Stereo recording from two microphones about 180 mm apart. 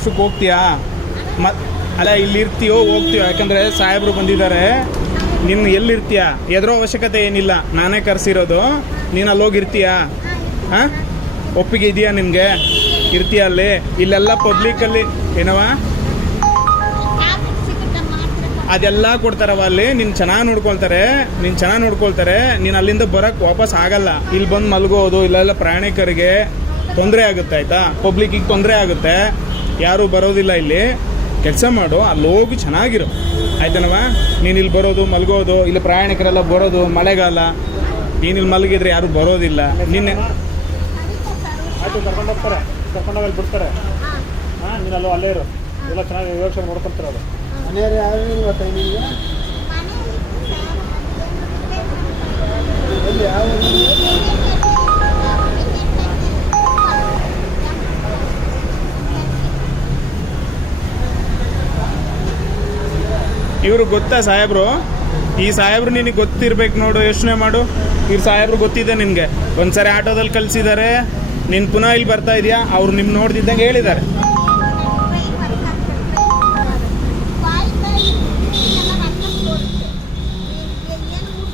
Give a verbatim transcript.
ಹೋಗ್ತೀಯಾ ಮತ್ ಅಲ್ಲ ಇಲ್ಲಿ ಇರ್ತೀಯೋ ಹೋಗ್ತೀಯೋ? ಯಾಕಂದ್ರೆ ಸಾಹೇಬ್ರು ಬಂದಿದ್ದಾರೆ, ನಿನ್ನ ಎಲ್ಲಿರ್ತೀಯಾ? ಎದುರೋ ಅವಶ್ಯಕತೆ ಏನಿಲ್ಲ, ನಾನೇ ಕರೆಸಿರೋದು. ನೀನು ಅಲ್ಲಿ ಹೋಗಿರ್ತೀಯಾ? ಹಾಂ, ಒಪ್ಪಿಗೆ ಇದೆಯಾ ನಿಮಗೆ? ಇರ್ತೀಯ ಅಲ್ಲಿ? ಇಲ್ಲೆಲ್ಲ ಪಬ್ಲಿಕಲ್ಲಿ ಏನವ ಅದೆಲ್ಲ ಕೊಡ್ತಾರವ ಅಲ್ಲಿ. ನಿನ್ನ ಚೆನ್ನಾಗಿ ನೋಡ್ಕೊಳ್ತಾರೆ, ನೀನು ಚೆನ್ನಾಗಿ ನೋಡ್ಕೊಳ್ತಾರೆ. ನೀನು ಅಲ್ಲಿಂದ ಬರೋಕ್ಕೆ ವಾಪಸ್ ಆಗಲ್ಲ. ಇಲ್ಲಿ ಬಂದು ಮಲಗೋದು, ಇಲ್ಲೆಲ್ಲ ಪ್ರಯಾಣಿಕರಿಗೆ ತೊಂದರೆ ಆಗುತ್ತೆ, ಆಯಿತಾ? ಪಬ್ಲಿಕ್ಕಿಗೆ ತೊಂದರೆ ಆಗುತ್ತೆ, ಯಾರೂ ಬರೋದಿಲ್ಲ ಇಲ್ಲಿ. ಕೆಲಸ ಮಾಡು, ಅಲ್ಲಿ ಹೋಗಿ ಚೆನ್ನಾಗಿರು, ಆಯ್ತಾನವ? ನೀನು ಇಲ್ಲಿ ಬರೋದು ಮಲಗೋದು, ಇಲ್ಲಿ ಪ್ರಯಾಣಿಕರೆಲ್ಲ ಬರೋದು ಮಳೆಗಾಲ, ನೀನು ಇಲ್ಲಿ ಮಲಗಿದ್ರೆ ಯಾರು ಬರೋದಿಲ್ಲ. ನಿನ್ನೆ ಆಯಿತು, ಕರ್ಕೊಂಡು ಹೋಗ್ತಾರೆ, ಕರ್ಕೊಂಡು ಹೋಗಿ ಬಿಡ್ತಾರೆ. ಹಾಂ, ನೀನು ಅಲ್ಲೋ ಅಲ್ಲೇ ಇರು, ಎಲ್ಲ ಚೆನ್ನಾಗಿ ಯೋಚನೆ ನೋಡ್ಕೊತಾರೆ. ಅದು ಮನೆಯವ್ರು ಯಾರು ಇಲ್ವತ್ತ ನಿಮಗೆ? ಎಲ್ಲಿ ಯಾವ ಇವರು ಗೊತ್ತಾ ಸಾಹೇಬ್ರು? ಈ ಸಾಹೇಬ್ರು ನಿನಗೆ ಗೊತ್ತಿರ್ಬೇಕು ನೋಡು, ಯೋಚನೆ ಮಾಡು. ಇವ್ರು ಸಾಹೇಬ್ರು ಗೊತ್ತಿದೆ ನಿನಗೆ. ಒಂದ್ಸರಿ ಆಟೋದಲ್ಲಿ ಕಳಿಸಿದ್ದಾರೆ, ನೀನು ಪುನಃ ಇಲ್ಲಿ ಬರ್ತಾ ಇದೆಯಾ? ಅವ್ರು ನಿಮ್ಮ ನೋಡ್ದಿದ್ದಂಗೆ ಹೇಳಿದ್ದಾರೆ.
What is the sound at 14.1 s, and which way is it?
Speech, 60° left (ahead or behind).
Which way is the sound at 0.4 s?
60° left (ahead or behind).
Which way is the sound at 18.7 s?
55° left (ahead or behind).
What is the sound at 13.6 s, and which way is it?
Speech, 15° left (ahead or behind).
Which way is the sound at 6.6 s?
60° left (ahead or behind).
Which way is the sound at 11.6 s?
55° left (ahead or behind).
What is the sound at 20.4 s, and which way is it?
Speech, 55° left (ahead or behind).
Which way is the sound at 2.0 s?
65° left (ahead or behind).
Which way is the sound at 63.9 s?
50° left (ahead or behind).